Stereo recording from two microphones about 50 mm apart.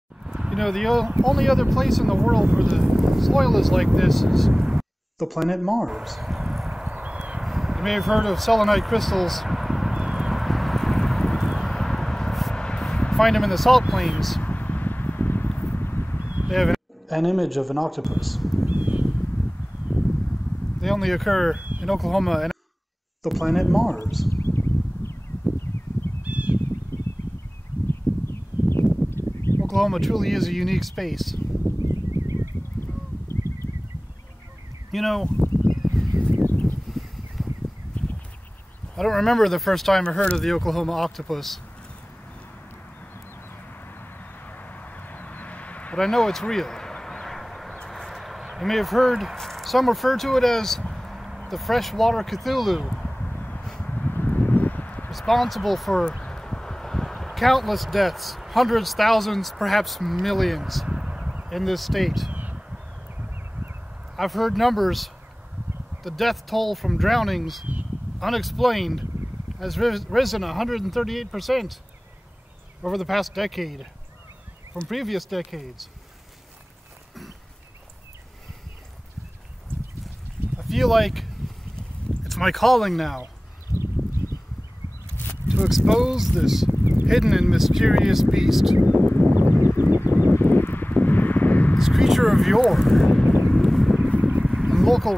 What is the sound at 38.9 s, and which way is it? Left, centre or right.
Speech, centre.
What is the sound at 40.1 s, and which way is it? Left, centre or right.
Speech, left.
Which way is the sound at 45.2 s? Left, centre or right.
Left.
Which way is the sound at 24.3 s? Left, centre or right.
Left.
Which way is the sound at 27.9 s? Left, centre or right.
Left.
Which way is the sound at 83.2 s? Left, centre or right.
Right.